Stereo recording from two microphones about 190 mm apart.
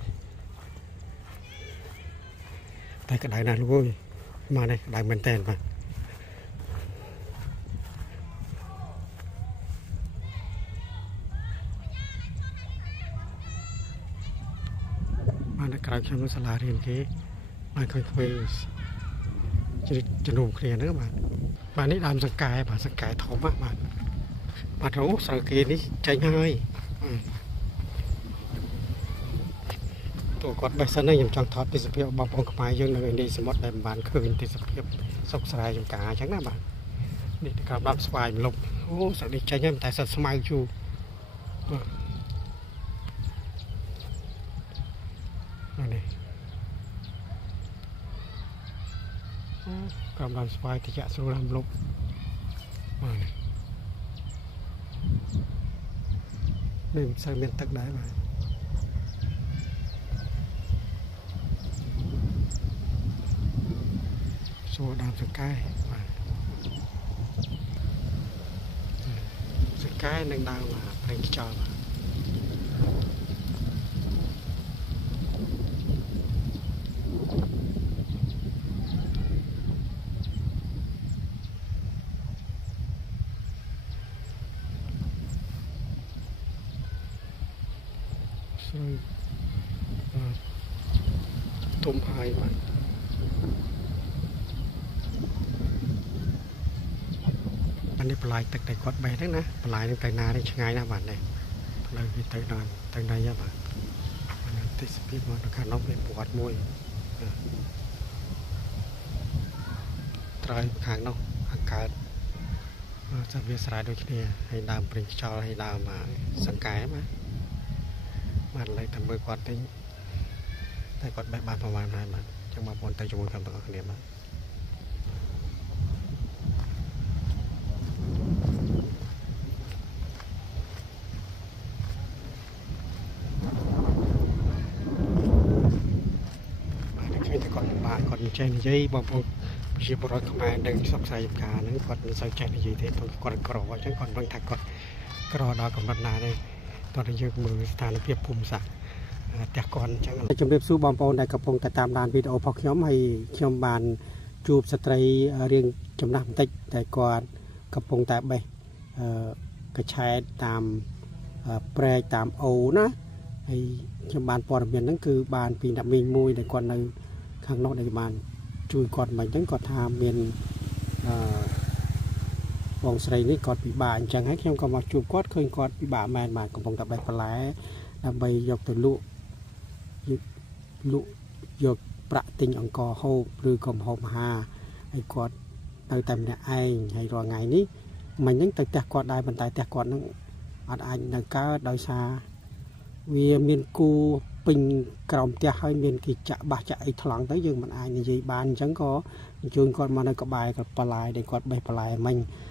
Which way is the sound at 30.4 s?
5° right (ahead or behind).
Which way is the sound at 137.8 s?
10° right (ahead or behind).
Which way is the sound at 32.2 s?
5° right (ahead or behind).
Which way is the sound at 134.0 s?
Centre (ahead or behind).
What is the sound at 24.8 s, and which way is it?
Speech, centre (ahead or behind).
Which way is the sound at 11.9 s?
25° left (ahead or behind).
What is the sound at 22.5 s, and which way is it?
Speech, centre (ahead or behind).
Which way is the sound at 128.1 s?
Centre (ahead or behind).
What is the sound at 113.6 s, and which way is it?
Speech, 5° right (ahead or behind).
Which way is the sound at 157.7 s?
20° left (ahead or behind).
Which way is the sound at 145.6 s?
5° right (ahead or behind).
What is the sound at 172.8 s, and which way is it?
Speech, 20° left (ahead or behind).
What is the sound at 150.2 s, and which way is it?
Speech, 20° left (ahead or behind).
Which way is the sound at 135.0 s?
Centre (ahead or behind).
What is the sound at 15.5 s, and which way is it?
Speech, 5° right (ahead or behind).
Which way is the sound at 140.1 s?
5° right (ahead or behind).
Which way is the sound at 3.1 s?
10° left (ahead or behind).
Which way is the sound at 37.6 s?
Centre (ahead or behind).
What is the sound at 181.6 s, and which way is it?
Speech, 20° left (ahead or behind).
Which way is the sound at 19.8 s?
5° right (ahead or behind).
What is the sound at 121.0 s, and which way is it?
Speech, 5° left (ahead or behind).